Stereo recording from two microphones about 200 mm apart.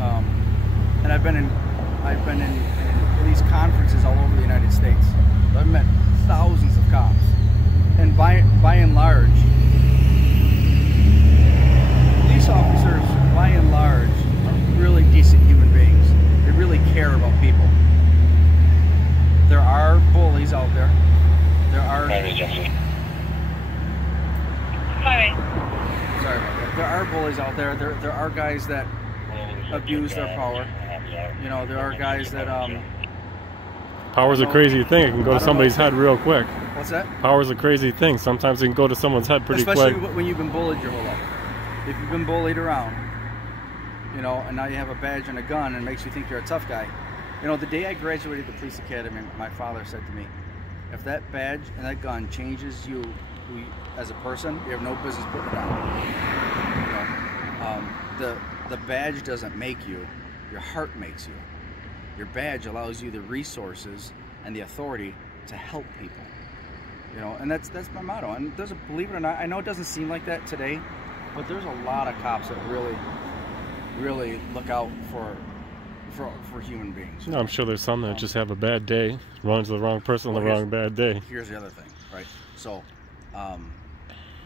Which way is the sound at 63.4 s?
Centre (ahead or behind).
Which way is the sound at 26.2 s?
65° right (ahead or behind).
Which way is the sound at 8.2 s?
Centre (ahead or behind).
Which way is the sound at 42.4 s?
5° right (ahead or behind).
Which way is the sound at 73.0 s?
65° right (ahead or behind).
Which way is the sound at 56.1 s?
60° right (ahead or behind).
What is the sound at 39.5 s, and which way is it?
Speech, centre (ahead or behind).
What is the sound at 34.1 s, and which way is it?
Speech, 25° right (ahead or behind).